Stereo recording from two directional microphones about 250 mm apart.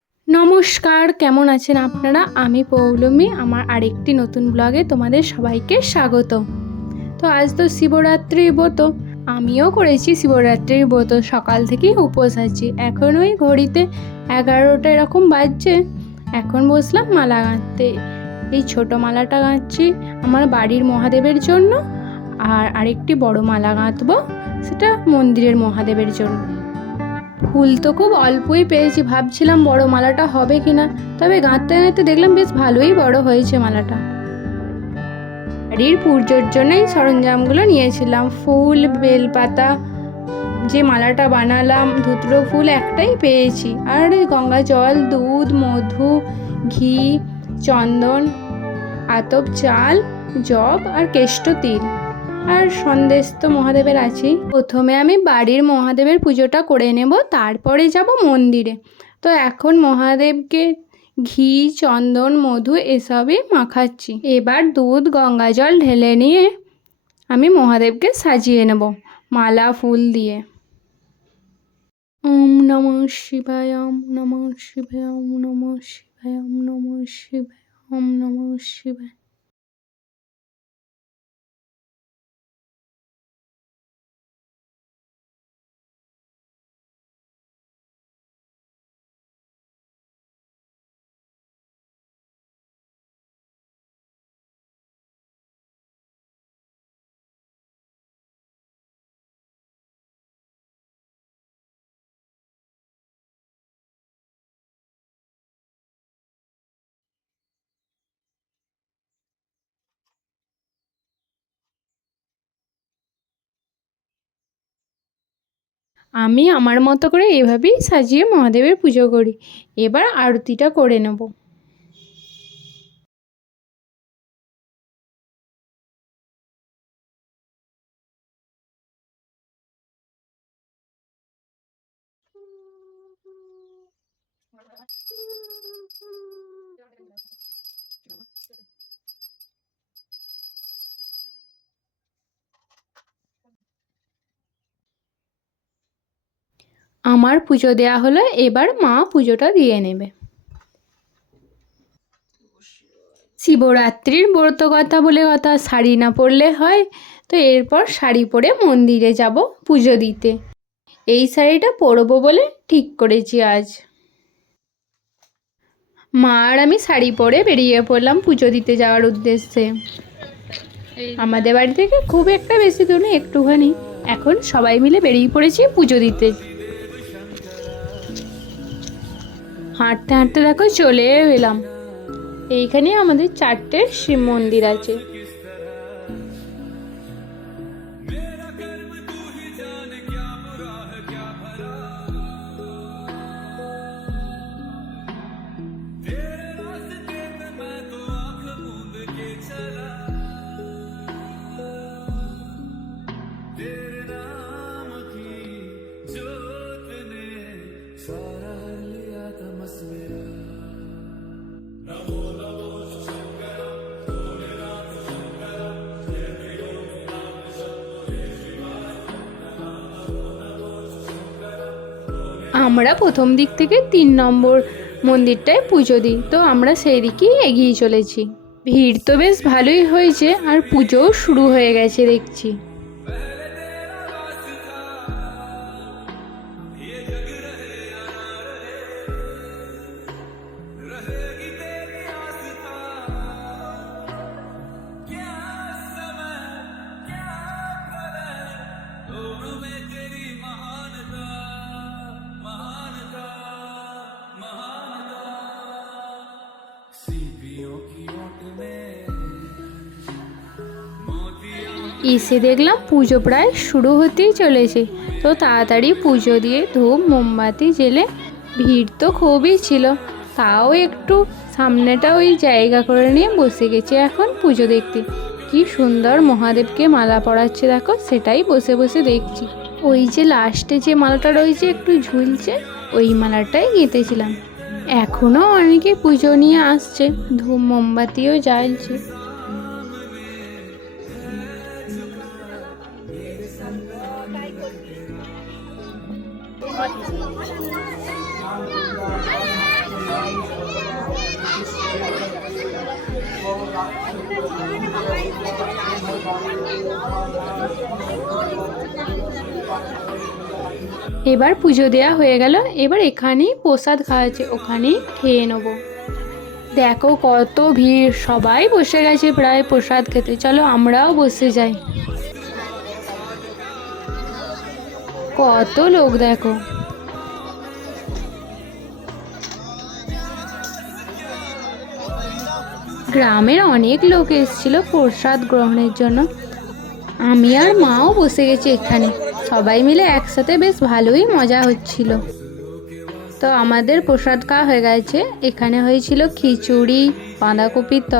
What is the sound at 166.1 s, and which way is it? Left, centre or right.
A woman's voice, left.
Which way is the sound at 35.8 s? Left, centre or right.
Left.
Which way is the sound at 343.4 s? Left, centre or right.
Left.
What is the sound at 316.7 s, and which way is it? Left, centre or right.
Speech, left.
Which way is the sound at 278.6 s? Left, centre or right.
Left.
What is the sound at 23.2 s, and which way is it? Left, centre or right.
A woman's voice, left.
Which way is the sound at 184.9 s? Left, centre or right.
Centre.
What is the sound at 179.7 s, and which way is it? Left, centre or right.
A woman's voice, left.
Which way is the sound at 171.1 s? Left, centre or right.
Left.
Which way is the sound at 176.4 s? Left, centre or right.
Centre.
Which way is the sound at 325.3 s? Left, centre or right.
Left.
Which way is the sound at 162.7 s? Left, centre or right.
Left.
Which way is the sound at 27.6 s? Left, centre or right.
Left.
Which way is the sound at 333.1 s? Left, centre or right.
Left.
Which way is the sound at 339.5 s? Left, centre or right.
Left.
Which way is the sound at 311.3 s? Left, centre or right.
Left.